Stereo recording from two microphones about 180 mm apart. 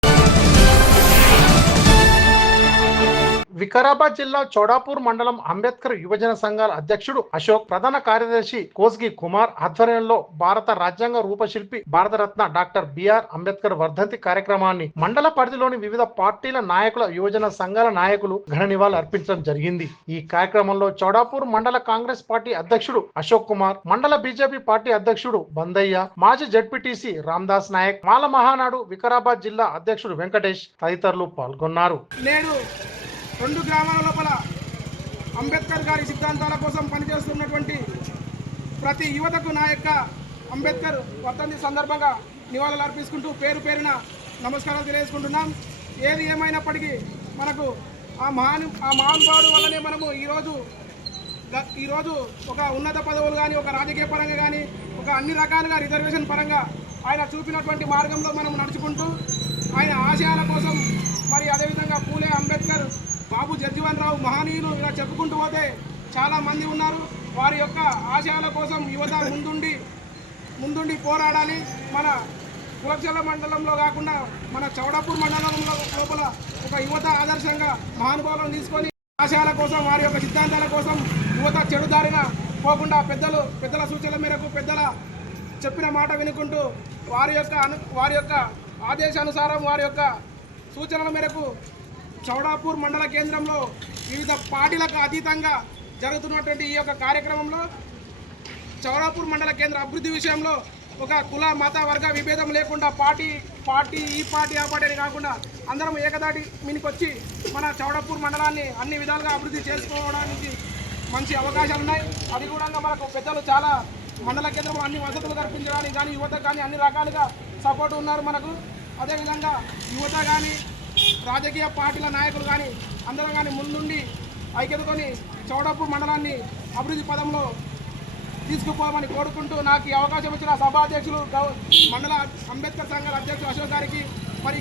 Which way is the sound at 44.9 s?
45° left (ahead or behind).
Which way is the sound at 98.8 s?
75° left (ahead or behind).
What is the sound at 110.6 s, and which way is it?
Vehicle, 35° left (ahead or behind).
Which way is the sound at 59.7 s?
50° left (ahead or behind).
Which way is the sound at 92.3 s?
45° left (ahead or behind).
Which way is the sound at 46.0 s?
50° left (ahead or behind).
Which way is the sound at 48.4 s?
50° left (ahead or behind).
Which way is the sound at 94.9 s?
40° left (ahead or behind).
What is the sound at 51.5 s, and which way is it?
Speech, 45° left (ahead or behind).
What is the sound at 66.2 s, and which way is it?
Speech, 40° left (ahead or behind).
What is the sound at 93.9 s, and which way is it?
Speech, 30° left (ahead or behind).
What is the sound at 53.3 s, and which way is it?
Speech, 50° left (ahead or behind).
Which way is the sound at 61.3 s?
45° left (ahead or behind).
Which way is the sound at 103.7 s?
40° left (ahead or behind).